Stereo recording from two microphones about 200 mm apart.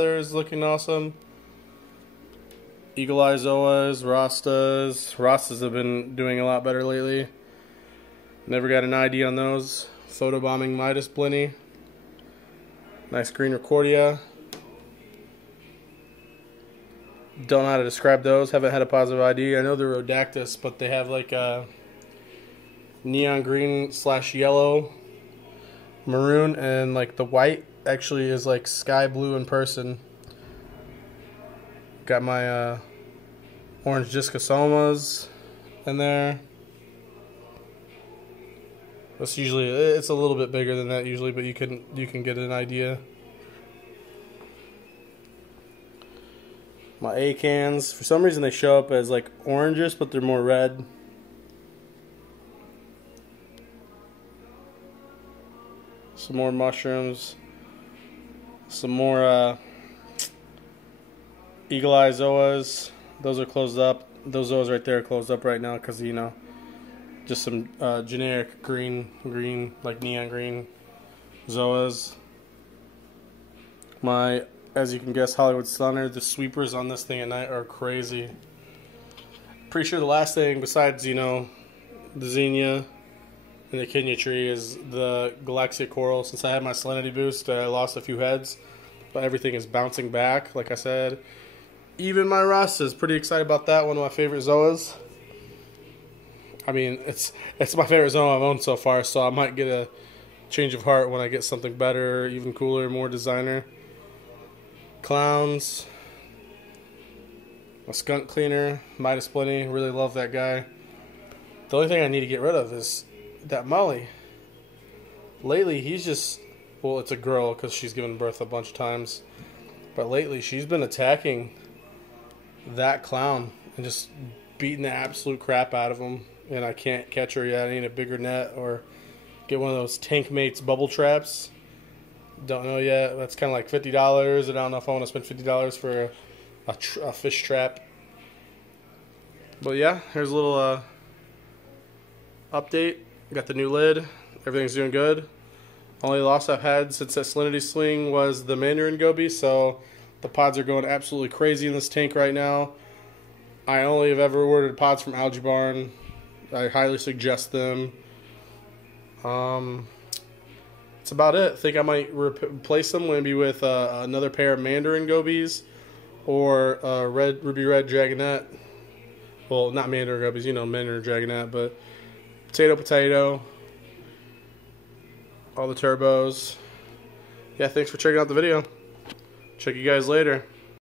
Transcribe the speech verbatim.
is looking awesome. Eagle Eye Zoas, Rastas. Rastas have been doing a lot better lately. Never got an I D on those. Photobombing Midas Blenny. Nice green Recordia. Don't know how to describe those. Haven't had a positive I D. I know they're Rhodactus, but they have like a neon green slash yellow, maroon, and like the white actually is like sky blue in person. Got my uh, orange Discosomas in there. That's usually, it's a little bit bigger than that usually, but you can you can get an idea. My Acans, for some reason they show up as like oranges, but they're more red. Some more mushrooms. Some more uh, Eagle Eye Zoas. Those are closed up. Those Zoas right there are closed up right now because, you know, just some uh, generic green, green, like neon green Zoas. My, as you can guess, Hollywood Stunner. The sweepers on this thing at night are crazy. Pretty sure the last thing besides, you know, the Xenia and the Kenya tree is the Galaxia Coral. Since I had my salinity boost, I lost a few heads, but everything is bouncing back, like I said. Even my Rastas, pretty excited about that. One of my favorite Zoas. I mean, it's it's my favorite Zoa I've owned so far, so I might get a change of heart when I get something better, even cooler, more designer. Clowns. A Skunk Cleaner, Midas Blenny, really love that guy. The only thing I need to get rid of is that Molly. Lately, he's just, well, it's a girl because she's given birth a bunch of times, but lately she's been attacking that clown and just beating the absolute crap out of him, and I can't catch her yet. I need a bigger net or get one of those Tank Mates bubble traps. Don't know yet. That's kind of like fifty dollars. I don't know if I want to spend fifty dollars for a, a, tr a fish trap. But yeah, here's a little uh, update. Got the new lid. Everything's doing good. Only loss I've had since that salinity swing was the Mandarin Goby, so the pods are going absolutely crazy in this tank right now. I only have ever ordered pods from Algae Barn. I highly suggest them. Um, that's about it. I think I might replace them maybe with uh, another pair of Mandarin Gobies or a red Ruby Red Dragonette. Well, not Mandarin Gobies, you know, Mandarin Dragonette, but Potato Potato. All the turbos. Yeah, thanks for checking out the video. Check you guys later.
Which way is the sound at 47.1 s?
10° left (ahead or behind).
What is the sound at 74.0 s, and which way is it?
Speech, 10° right (ahead or behind).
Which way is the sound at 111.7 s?
25° left (ahead or behind).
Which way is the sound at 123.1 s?
20° left (ahead or behind).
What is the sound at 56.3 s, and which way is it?
Speech, 15° left (ahead or behind).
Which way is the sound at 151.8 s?
20° left (ahead or behind).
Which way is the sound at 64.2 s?
10° left (ahead or behind).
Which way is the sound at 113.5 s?
15° left (ahead or behind).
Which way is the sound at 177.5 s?
5° left (ahead or behind).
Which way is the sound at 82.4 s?
45° left (ahead or behind).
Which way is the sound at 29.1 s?
15° left (ahead or behind).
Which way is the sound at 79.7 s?
20° left (ahead or behind).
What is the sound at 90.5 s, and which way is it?
Speech, 10° left (ahead or behind).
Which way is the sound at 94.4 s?
10° left (ahead or behind).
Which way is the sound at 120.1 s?
20° left (ahead or behind).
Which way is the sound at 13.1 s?
10° left (ahead or behind).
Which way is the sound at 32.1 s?
10° left (ahead or behind).